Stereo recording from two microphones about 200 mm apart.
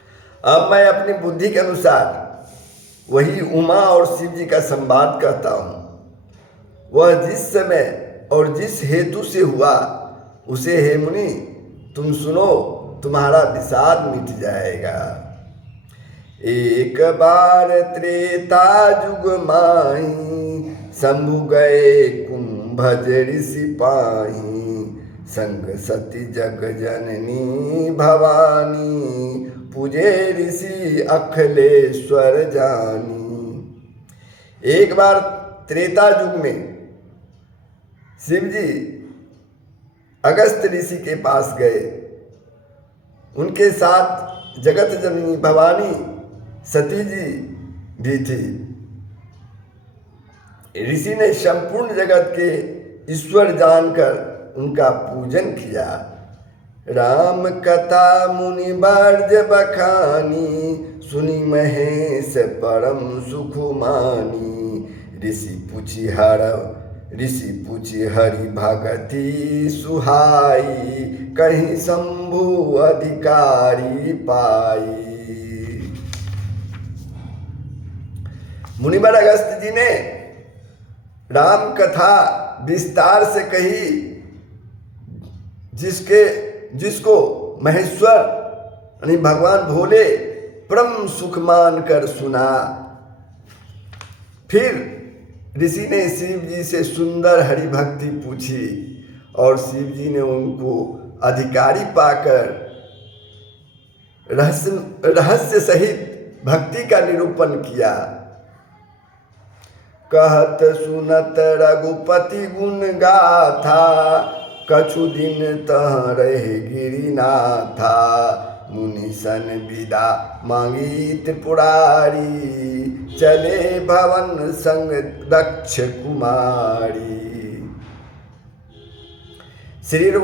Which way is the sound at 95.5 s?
15° left (ahead or behind).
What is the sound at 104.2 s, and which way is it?
A man's voice, 15° left (ahead or behind).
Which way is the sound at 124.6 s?
15° left (ahead or behind).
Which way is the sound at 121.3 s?
15° left (ahead or behind).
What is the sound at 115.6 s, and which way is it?
Mantra, 15° left (ahead or behind).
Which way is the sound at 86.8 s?
15° left (ahead or behind).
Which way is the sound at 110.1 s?
15° left (ahead or behind).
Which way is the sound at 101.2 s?
15° left (ahead or behind).